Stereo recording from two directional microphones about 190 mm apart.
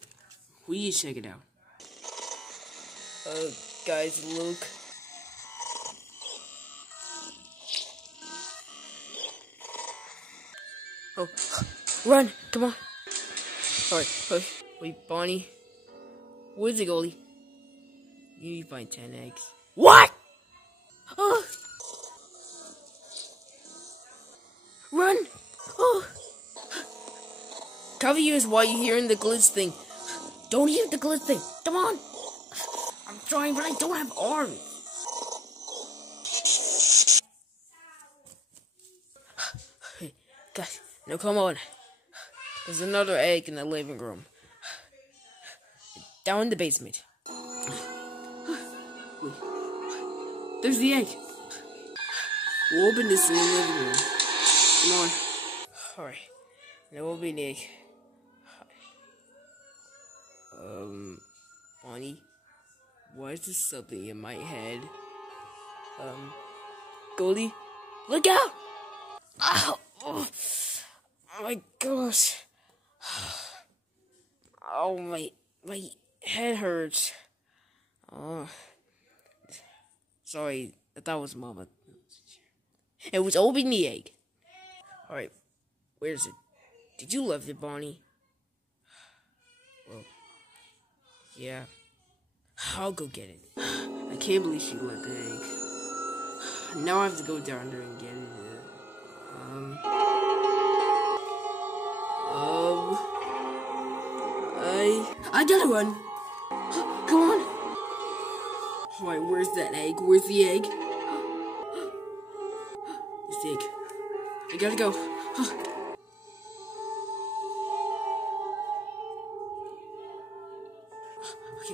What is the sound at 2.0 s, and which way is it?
Electric shaver, centre (ahead or behind).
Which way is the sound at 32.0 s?
20° right (ahead or behind).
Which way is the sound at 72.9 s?
Centre (ahead or behind).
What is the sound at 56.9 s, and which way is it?
Speech, centre (ahead or behind).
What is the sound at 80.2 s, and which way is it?
Speech, centre (ahead or behind).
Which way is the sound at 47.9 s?
30° right (ahead or behind).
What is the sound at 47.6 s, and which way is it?
Music, centre (ahead or behind).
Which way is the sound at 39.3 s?
Centre (ahead or behind).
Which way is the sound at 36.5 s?
15° right (ahead or behind).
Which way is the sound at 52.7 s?
Centre (ahead or behind).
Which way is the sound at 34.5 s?
20° right (ahead or behind).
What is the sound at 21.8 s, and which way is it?
Music, 35° right (ahead or behind).